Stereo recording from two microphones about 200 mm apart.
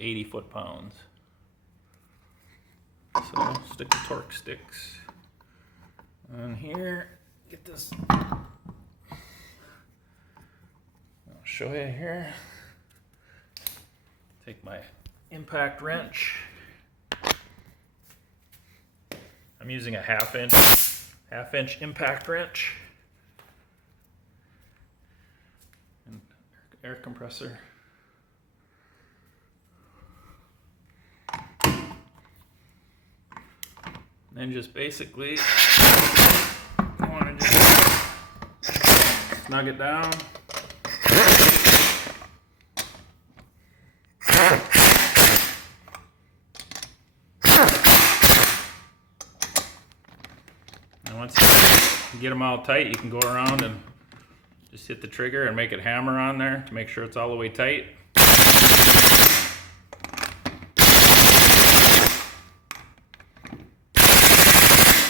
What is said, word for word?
eighty foot-pounds. So stick the torque sticks on here. Get this. I'll show you here. Take my impact wrench. I'm using a half inch, half inch impact wrench and air compressor. And then just basically, I want to just snug it down. And once you get them all tight, you can go around and just hit the trigger and make it hammer on there to make sure it's all the way tight.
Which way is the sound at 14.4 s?
5° left (ahead or behind).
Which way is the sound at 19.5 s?
5° left (ahead or behind).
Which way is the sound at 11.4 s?
10° left (ahead or behind).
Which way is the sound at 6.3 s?
10° left (ahead or behind).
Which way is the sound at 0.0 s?
5° left (ahead or behind).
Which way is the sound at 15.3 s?
20° left (ahead or behind).